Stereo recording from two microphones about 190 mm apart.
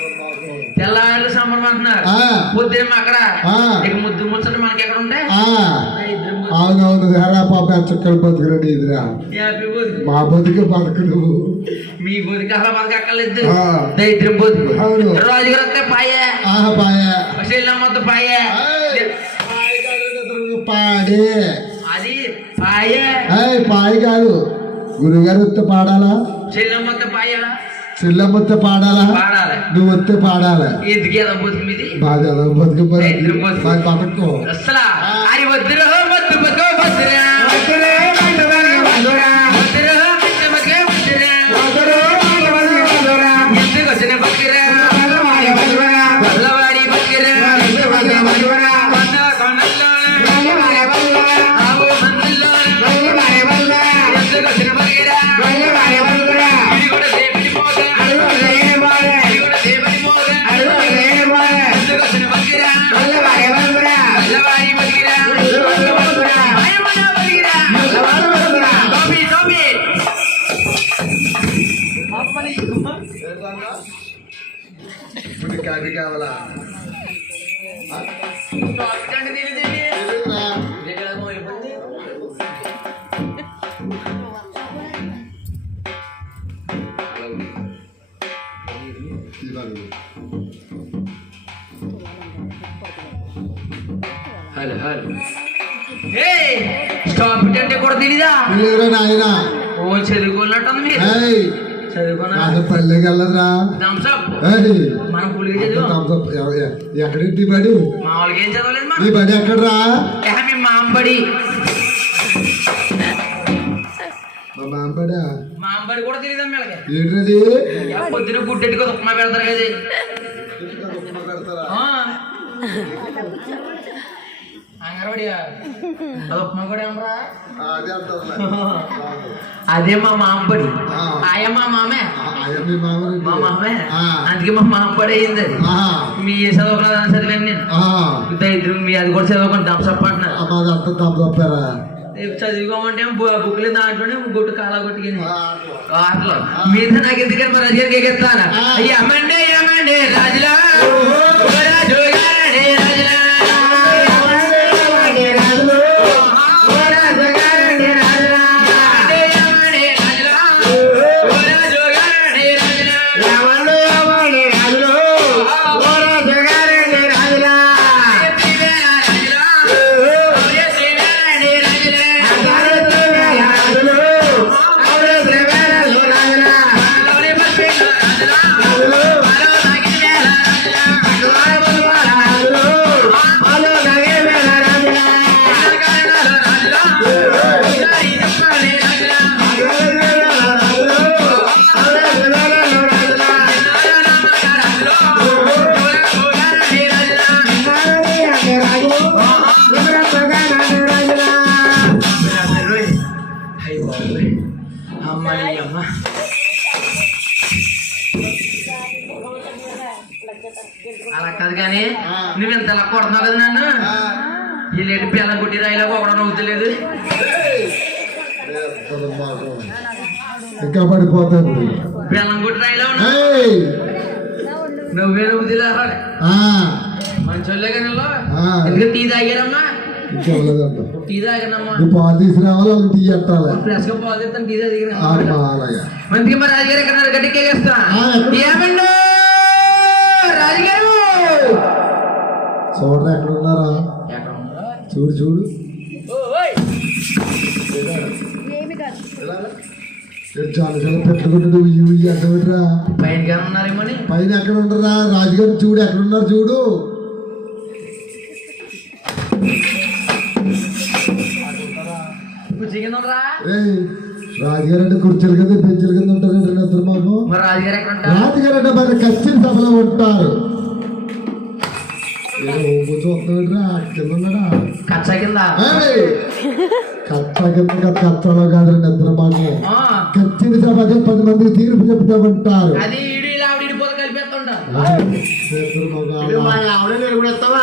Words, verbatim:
తెల్లారు సంబరం అంటున్నారు, పొద్దున అక్కడ ఇక ముద్దు ముచ్చట మనకి ఎక్కడ ఉంటాయి. అవునవును రా పాప చుక్కలు బతుకురండి ఎదురా మా బతుకు బతుకు నువ్వు మీ బతుకు అలా బతుకు అక్కర్లేదు. దైత్రం బతుకు రాజుగారు వస్తే పాయే పాయ మొత్తం పాయే పాడే అది పాయే పాయ కాదు. గురుగారు వస్తే పాడాలా, చెల్లెమ్మ వస్తే పాయాలా, చెల్లెమ్మ వస్తే పాడాలా, పాడాలి నువ్వు వస్తే పాడాలి. ఎందుకు ఎలా బతుకు మీది బాధ బతుకు బతుకు అసలు అది వద్దురా వద్దు బతుకు వద్దురా ఎందుకు వచ్చిన బతుకురా వల్లవాడి బతుకురా కాఫీ కావాలా హలో హలో స్టాప్ అంటే కూడా తెలీదా నాయన? ఓ చదువుకున్నట్టుంది మీరు. పల్లెకెళ్ళరా ఎక్కడేంటి బడి? మామూలుగా ఏం చదవలేదు. నీ బడి ఎక్కడరా? మీ మాంబడి. మా మాంబడా? మాంబడి కూడా తెలియదా? ఏంటది? పొద్దున గుడ్డెట్టుకో ఉప్మా పెడతారు కదా. అదే మా మాంబడి. ఆయ మా మామే మా మామే అందుకే మా మాంబడి అయింది. మీ చదువుకున్న చదివాను నేను. మీ అది కూడా చదువుకుని దంసప్ అంటున్నారు. చదువుకోమంటే బుక్లు దాంట్లోనే గుట్టు కాలా కొట్టుకుని ఆటలో మీద నాకు ఎందుకని మరి రాజుగారికి ఎగెత్తాను. ఏమండి ఏమండి రాజులా రాజు రాజులా అలా కాదు కానీ నువ్వు ఎంత అలా కొడుతున్నావు కదా నన్ను. వీళ్ళేంటి పిల్లలు కొట్టి రాయిలాగా ఒకడ నవ్వుతలేదు. ఇంకా పడిపోతాను పిల్లం కొట్టి రాయిలా నువ్వే నవ్వుతులే మంచోళ్ళే కానీ ఎందుకంటే టీ తాగారమ్మా టీ తాగానమ్మా పాలు తీసుకురావాలి టీ ఎట్టాలి ఫ్రెష్ గా పాలు తెస్తాను టీ తాగిన మంచిగా మరి రాజుగారు ఎక్కడ గట్టికేస్తా ఏమండి రాజుగారు చూడండి ఎక్కడ ఉన్నారా చూడు చూడు చాలా చాలా పెట్టుకుంటాడు ఎక్కడరా పైన ఉన్నారేమో పైన ఎక్కడ ఉండరా రాజుగారు చూడు ఎక్కడ ఉన్నారు చూడు రాజుగారు అంటే కుర్చీల కింద బెంచుల కింద ఉంటారు ఇద్దరు మాకు రాజుగారు అంటే మరి కచ్చిన సభలో ఉంటారు చూస్తున్నాడురా కింద ఉన్నాడా కచ్చ కింద కచ్చ కింద కచ్చలో కాదు నిద్ర మాకు కచ్చిన సభ అదే పది మందికి తీర్పు చెప్తూ ఉంటారు.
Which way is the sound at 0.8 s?
65° right (ahead or behind).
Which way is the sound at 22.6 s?
65° right (ahead or behind).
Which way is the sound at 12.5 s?
65° right (ahead or behind).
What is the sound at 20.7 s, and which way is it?
Speech, 65° right (ahead or behind).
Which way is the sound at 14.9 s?
50° right (ahead or behind).